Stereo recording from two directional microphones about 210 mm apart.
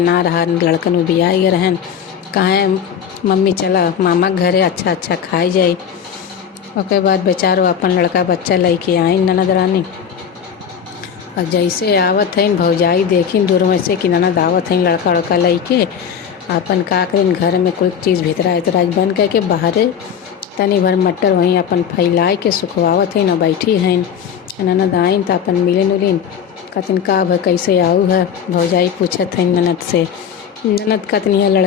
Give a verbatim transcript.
ना रहा लड़कन भी आई रहन कहे मम्मी चला मामा घरे अच्छा अच्छा खाई जाई। ओके बाद बेचारो अपन लड़का बच्चा लेके आई ननद रानी और जैसे आवत है भौजाई देखी दूर में से कि ननद आवत है लड़का लड़का लेके अपन का करें घर में कोई चीज़ भीतरा इतरा बन करके बाहर तनी भर मटर वहीं अपन फैलाए के सुखवावत है न बैठी हैं। ननद आइन तो अपन मिलिन उलिन कहतिन का भाई कैसे आऊ है भौजाई पूछत है ननद से। ननद कहतिन लड़का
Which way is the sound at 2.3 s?
50° left (ahead or behind).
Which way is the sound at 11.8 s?
50° left (ahead or behind).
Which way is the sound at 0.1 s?
50° left (ahead or behind).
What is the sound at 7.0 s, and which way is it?
A woman's voice, 50° left (ahead or behind).